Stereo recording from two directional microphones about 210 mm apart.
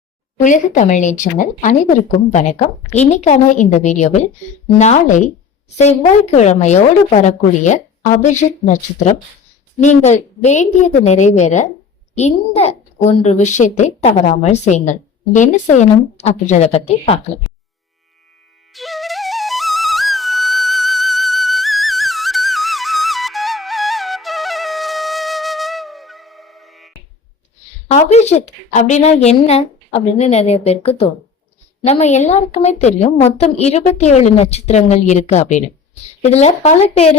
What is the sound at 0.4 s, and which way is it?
A woman's voice, 35° left (ahead or behind).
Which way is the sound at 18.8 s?
Centre (ahead or behind).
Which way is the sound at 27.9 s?
30° left (ahead or behind).